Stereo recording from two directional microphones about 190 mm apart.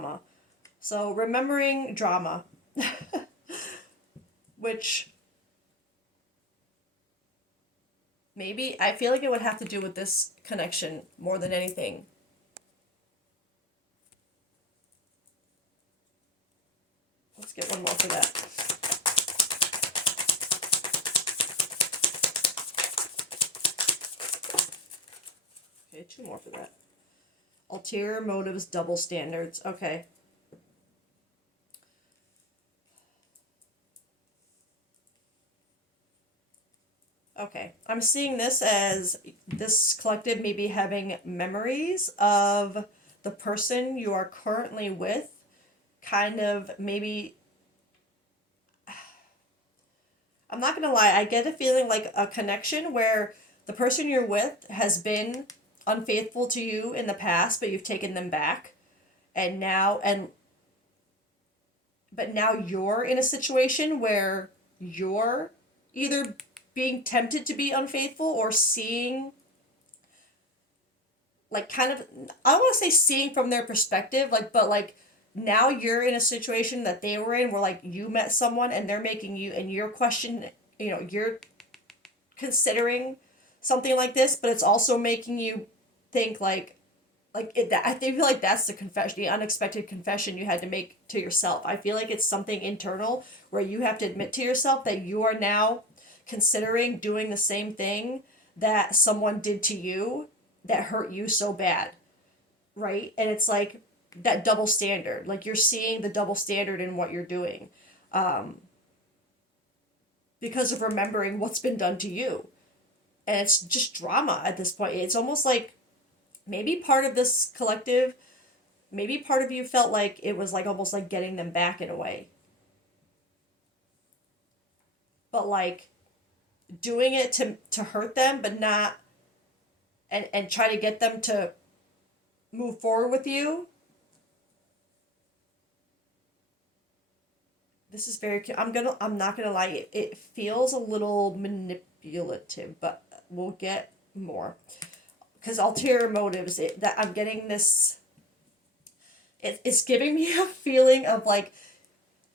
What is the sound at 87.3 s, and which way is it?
Speech, 45° left (ahead or behind).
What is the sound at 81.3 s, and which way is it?
Finger snapping, centre (ahead or behind).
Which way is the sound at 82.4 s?
45° left (ahead or behind).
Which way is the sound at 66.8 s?
45° left (ahead or behind).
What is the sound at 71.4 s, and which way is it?
Speech, 45° left (ahead or behind).